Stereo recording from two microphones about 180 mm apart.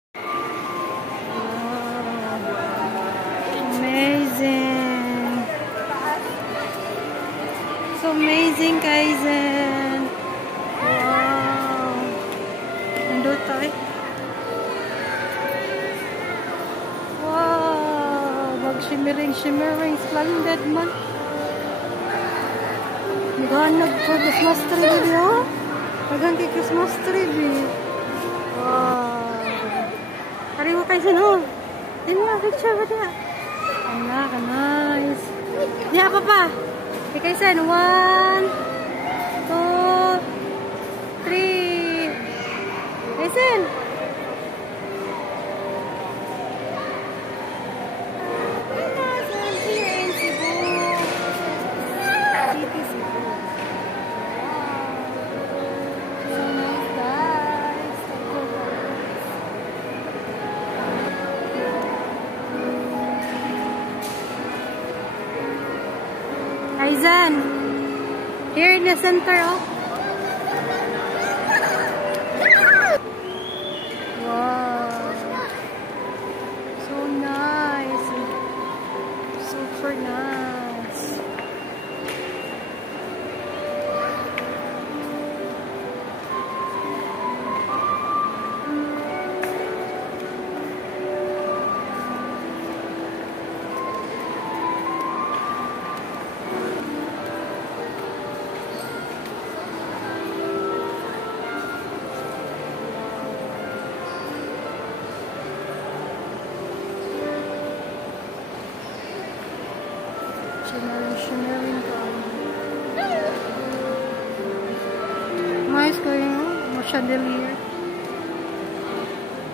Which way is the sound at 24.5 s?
20° right (ahead or behind).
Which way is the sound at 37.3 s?
10° right (ahead or behind).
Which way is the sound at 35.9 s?
25° right (ahead or behind).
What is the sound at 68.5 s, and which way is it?
A woman's voice, 10° right (ahead or behind).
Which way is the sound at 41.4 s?
55° right (ahead or behind).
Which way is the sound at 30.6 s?
20° right (ahead or behind).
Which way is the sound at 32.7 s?
15° right (ahead or behind).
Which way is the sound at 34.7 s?
25° right (ahead or behind).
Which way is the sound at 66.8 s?
15° right (ahead or behind).